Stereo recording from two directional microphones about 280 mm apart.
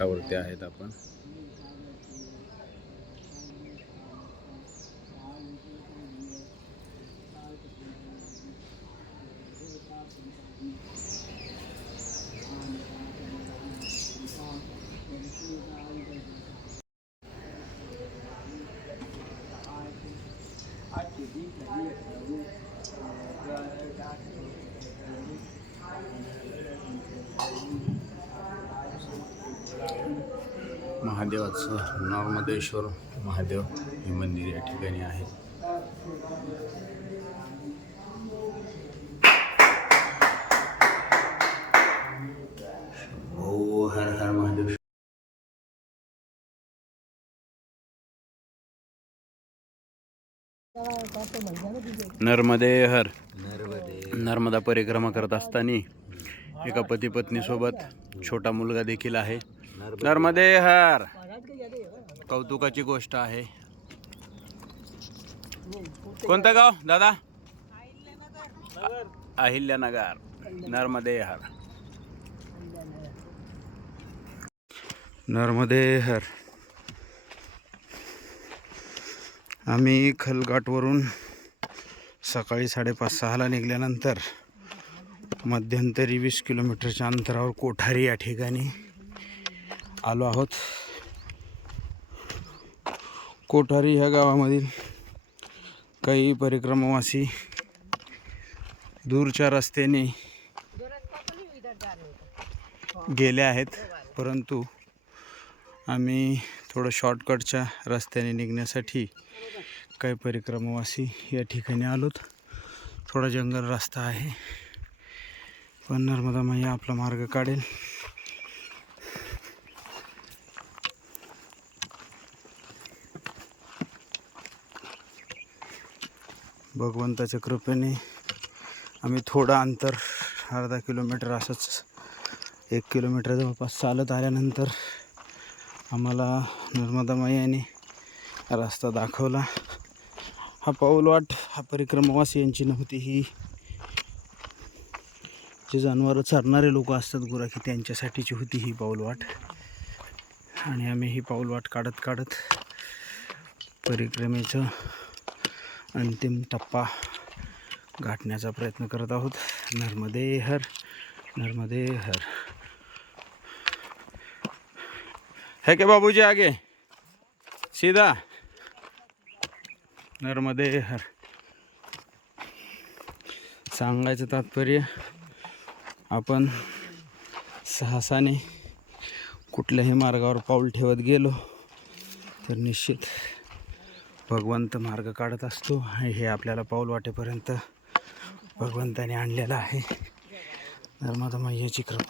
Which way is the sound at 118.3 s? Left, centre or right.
Centre.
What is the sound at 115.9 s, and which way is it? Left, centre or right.
Speech, centre.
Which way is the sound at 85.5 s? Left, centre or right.
Centre.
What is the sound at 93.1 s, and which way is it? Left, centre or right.
Speech, centre.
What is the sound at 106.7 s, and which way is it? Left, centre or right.
Speech, centre.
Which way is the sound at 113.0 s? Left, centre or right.
Centre.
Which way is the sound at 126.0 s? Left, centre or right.
Left.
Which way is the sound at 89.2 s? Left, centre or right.
Centre.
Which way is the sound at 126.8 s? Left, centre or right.
Centre.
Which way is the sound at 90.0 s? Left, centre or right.
Centre.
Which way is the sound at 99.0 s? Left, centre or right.
Centre.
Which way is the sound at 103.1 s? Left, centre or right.
Centre.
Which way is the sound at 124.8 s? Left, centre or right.
Centre.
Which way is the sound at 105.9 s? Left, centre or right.
Centre.